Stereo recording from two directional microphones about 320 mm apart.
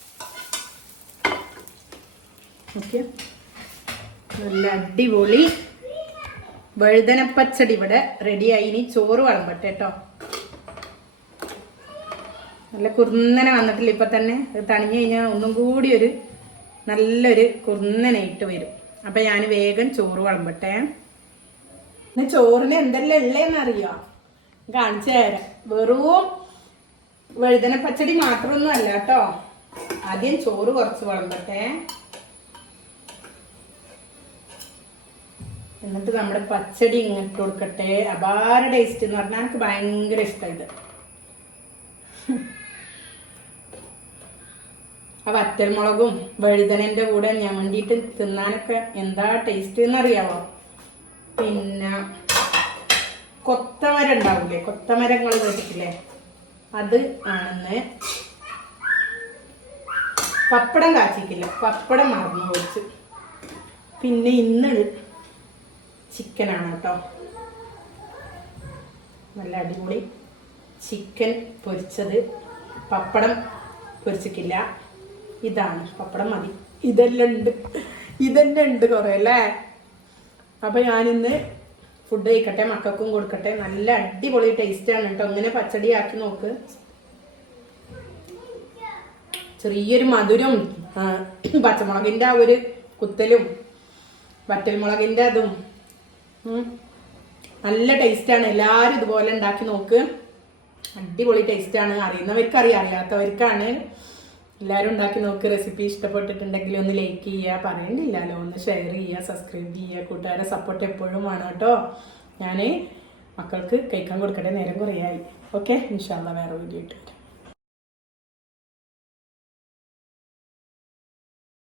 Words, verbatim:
Okay, നല്ല അടിപൊളി വഴുതനപ്പച്ചടി ഇവിടെ റെഡിയായി. ഇനി ചോറ് വിളമ്പട്ടെ കേട്ടോ. നല്ല കുറുന്നനെ വന്നിട്ടില്ല ഇപ്പൊ തന്നെ. അത് തണിഞ്ഞു കഴിഞ്ഞാൽ ഒന്നും കൂടി ഒരു നല്ലൊരു കുറുന്നനായിട്ട് വരും. അപ്പൊ ഞാൻ വേഗം ചോറ് വിളമ്പട്ടെ. പിന്നെ ചോറിന് എന്തെല്ലാം ഉള്ളതെന്നറിയോ? കാണിച്ചു തരാം. വെറും വഴുതന പച്ചടി മാത്രമൊന്നും അല്ല കേട്ടോ. ആദ്യം ചോറ് കുറച്ച് വിളമ്പട്ടെ, എന്നിട്ട് നമ്മുടെ പച്ചടി ഇങ്ങോട്ട് കൊടുക്കട്ടെ. അപാര ടേസ്റ്റ് എന്ന് പറഞ്ഞാൽ എനിക്ക് ഭയങ്കര ഇഷ്ടം ഇത്. ആ വറ്റൽമുളകും വഴുതനന്റെ കൂടെ ഞാൻ വേണ്ടിയിട്ട് തിന്നാനൊക്കെ എന്താ ടേസ്റ്റ് എന്നറിയാവോ? പിന്നെ കൊത്തമരം ഉണ്ടാവില്ലേ, കൊത്തമരങ്ങൾ കേട്ടിട്ടില്ലേ? അത് ആണെന്ന്. പപ്പടം കാച്ചിക്കില്ല, പപ്പടം മറന്നു പോയിച്ച്. പിന്നെ ഇന്ന് ചിക്കനാണ് കേട്ടോ. നല്ല അടിപൊളി ചിക്കൻ പൊരിച്ചത്. പപ്പടം പൊരിച്ചിട്ടില്ല. ഇതാണ് പപ്പടം മതി. ഇതെല്ലാം ഉണ്ട്, ഇതെല്ലാം ഉണ്ട് കുറേ അല്ലേ. അപ്പൊ ഞാനിന്ന് ഫുഡ് കഴിക്കട്ടെ, മക്കൾക്കും കൊടുക്കട്ടെ. നല്ല അടിപൊളി ടേസ്റ്റ് ആണ് കേട്ടോ. ഇങ്ങനെ പച്ചടി ആക്കി നോക്ക്. ചെറിയൊരു മധുരം, പച്ചമുളകിന്റെ ആ ഒരു കുത്തലും വറ്റൽമുളകിന്റെ അതും നല്ല ടേസ്റ്റാണ്. എല്ലാവരും ഇതുപോലെ ഉണ്ടാക്കി നോക്ക്. അടിപൊളി ടേസ്റ്റാണ്. അറിയുന്നവർക്കറിയാം, അറിയാത്തവർക്കാണ്. എല്ലാവരും ഉണ്ടാക്കി നോക്ക്. റെസിപ്പി ഇഷ്ടപ്പെട്ടിട്ടുണ്ടെങ്കിൽ ഒന്ന് ലൈക്ക് ചെയ്യുക, പറയണ്ടില്ലല്ലോ, ഒന്ന് ഷെയർ ചെയ്യുക, സബ്സ്ക്രൈബ് ചെയ്യുക. കൂട്ടുകാരെ സപ്പോർട്ട് എപ്പോഴും വേണം കേട്ടോ. ഞാൻ മക്കൾക്ക് കഴിക്കാൻ കൊടുക്കട്ടെ, നേരം കുറേയായി. ഓക്കെ, ഇൻഷാ അല്ലാഹ് വേറെ വീഡിയോ ഇട്ട് വരാം.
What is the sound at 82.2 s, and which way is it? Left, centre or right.
A woman's voice, centre.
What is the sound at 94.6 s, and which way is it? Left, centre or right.
A woman's voice, centre.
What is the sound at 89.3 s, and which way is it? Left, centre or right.
A woman's voice, centre.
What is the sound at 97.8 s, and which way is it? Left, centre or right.
A woman's voice, centre.